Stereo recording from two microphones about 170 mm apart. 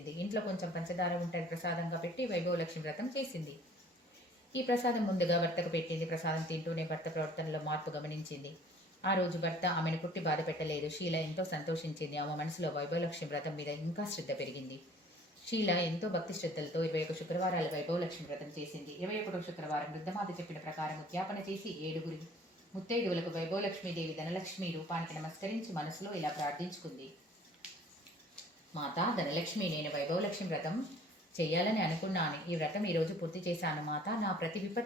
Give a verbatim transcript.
ఇంట్లో కొంచెం పంచదార ఉంటని ప్రసాదంగా పెట్టి వైభవలక్ష్మి వ్రతం చేసింది. ఈ ప్రసాదం ముందుగా భర్తకు పెట్టింది. ప్రసాదం తింటూనే భర్త ప్రవర్తనలో మార్పు గమనించింది. ఆ రోజు భర్త ఆమెను కుట్టి బాధ పెట్టలేదు. షీల ఎంతో సంతోషించింది. ఆమె మనసులో వైభవలక్ష్మి వ్రతం మీద ఇంకా శ్రద్ధ పెరిగింది. షీల ఎంతో భక్తి శ్రద్ధలతో ఇరవై ఒక శుక్రవారాలు వైభవలక్ష్మి వ్రతం చేసింది. ఇరవై ఒకటో శుక్రవారం వృద్ధమాత చెప్పిన ప్రకారం ఉద్యాపన చేసి ఏడుగురి ముత్తైదువులకు వైభవలక్ష్మీదేవి ధనలక్ష్మి రూపానికి నమస్కరించి మనసులో ఇలా ప్రార్థించుకుంది. మాతా ధనలక్ష్మి, నేను వైభవలక్ష్మి వ్రతం చేయాలని అనుకున్నాను. ఈ వ్రతం ఈరోజు పూర్తి చేశాను. మాత, నా ప్రతి విపత్తు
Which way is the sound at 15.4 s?
90° left.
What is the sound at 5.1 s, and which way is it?
Speech, 90° left.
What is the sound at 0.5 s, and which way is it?
Speech, 85° left.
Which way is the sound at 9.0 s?
90° left.